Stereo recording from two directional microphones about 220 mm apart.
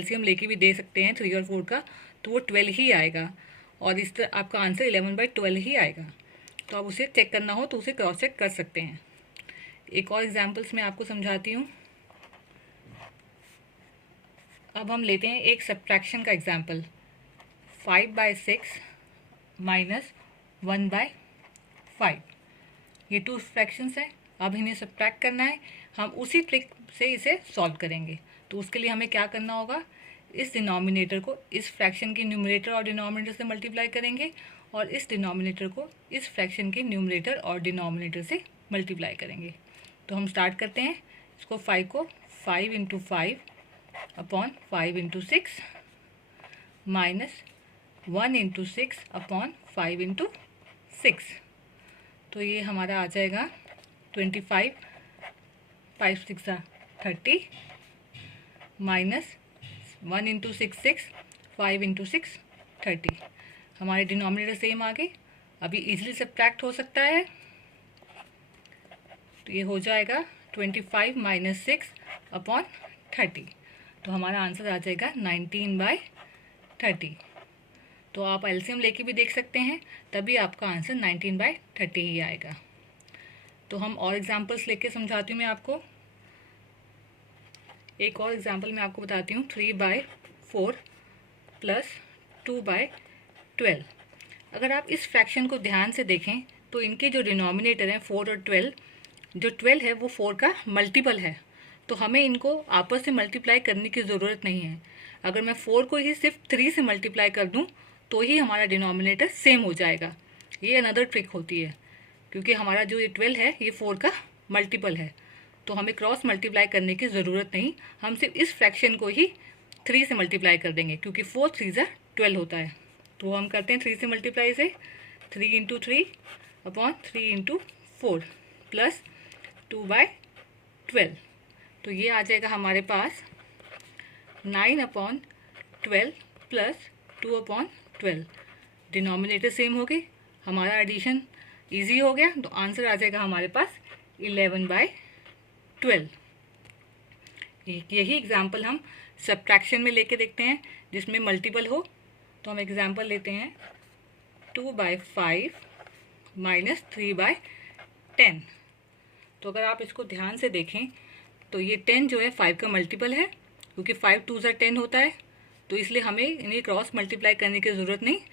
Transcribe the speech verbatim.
Calcium लेके भी दे सकते हैं थ्री और फोर का, तो वो ट्वेल्व ही आएगा और इस तरह आपका आंसर इलेवन बाई ट्वेल्व ही आएगा। तो आप उसे चेक करना हो तो उसे क्रॉस चेक कर सकते हैं। एक और एग्जांपल्स मैं आपको समझाती हूँ। अब हम लेते हैं एक सब्ट्रैक्शन का example, five by six minus one by five. ये टू फ्रैक्शंस है, अब इन्हें सब्ट्रैक्ट करना है। हम उसी ट्रिक से इसे सॉल्व करेंगे। तो उसके लिए हमें क्या करना होगा, इस डिनोमिनेटर को इस फ्रैक्शन के न्यूमरेटर और डिनोमिनेटर से मल्टीप्लाई करेंगे और इस डिनोमिनेटर को इस फ्रैक्शन के न्यूमरेटर और डिनोमिनेटर से मल्टीप्लाई करेंगे। तो हम स्टार्ट करते हैं। इसको फाइव को five into five upon five into six minus one into six upon five into six. तो ये हमारा आ जाएगा twenty five, five six thirty minus one into six six, five into six thirty. हमारे denominator same आ गई। अभी easily subtract हो सकता है, तो ये हो जाएगा twenty five minus six upon thirty. तो हमारा आंसर आ जाएगा नाइनटीन बाई थर्टी। तो आप एलसीएम लेके भी देख सकते हैं, तभी आपका आंसर नाइनटीन बाई थर्टी ही आएगा। तो हम और एग्जांपल्स लेके समझाती हूँ मैं आपको। एक और एग्जांपल मैं आपको बताती हूँ, three by four plus two by twelve. अगर आप इस फ्रैक्शन को ध्यान से देखें तो इनके जो डिनोमिनेटर हैं फोर और ट्वेल्व, जो ट्वेल्व है वो फोर का मल्टीपल है, तो हमें इनको आपस में मल्टीप्लाई करने की ज़रूरत नहीं है। अगर मैं फोर को ही सिर्फ थ्री से मल्टीप्लाई कर दूं तो ही हमारा डिनोमिनेटर सेम हो जाएगा। ये अनदर ट्रिक होती है, क्योंकि हमारा जो ये ट्वेल्व है ये फोर का मल्टीपल है, तो हमें क्रॉस मल्टीप्लाई करने की ज़रूरत नहीं। हम सिर्फ इस फ्रैक्शन को ही थ्री से मल्टीप्लाई कर देंगे, क्योंकि फोर थ्री ज़ा ट्वेल्व होता है। तो हम करते हैं थ्री से मल्टीप्लाई से, three into three upon three into four plus two by twelve. तो ये आ जाएगा हमारे पास nine upon twelve plus two upon twelve. Denominator same हो गई, हमारा एडिशन इजी हो गया, तो आंसर आ जाएगा हमारे पास इलेवन बाई ट्वेल्व। यही एग्जाम्पल हम सब्ट्रैक्शन में लेके देखते हैं, जिसमें मल्टीपल हो। तो हम एग्जाम्पल लेते हैं two by five minus three by ten. तो अगर आप इसको ध्यान से देखें तो ये टेन जो है फाइव का मल्टीपल है, क्योंकि फाइव टू ज़ा टेन होता है, तो इसलिए हमें इन्हें क्रॉस मल्टीप्लाई करने की ज़रूरत नहीं।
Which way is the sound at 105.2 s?
65° right (ahead or behind).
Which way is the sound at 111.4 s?
60° right (ahead or behind).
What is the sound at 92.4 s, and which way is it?
Speech, 60° right (ahead or behind).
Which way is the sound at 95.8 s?
60° right (ahead or behind).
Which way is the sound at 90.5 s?
60° right (ahead or behind).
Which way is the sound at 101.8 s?
65° right (ahead or behind).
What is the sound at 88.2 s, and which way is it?
Speech, 55° right (ahead or behind).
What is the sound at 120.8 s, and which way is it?
Speech, 60° right (ahead or behind).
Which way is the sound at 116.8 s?
60° right (ahead or behind).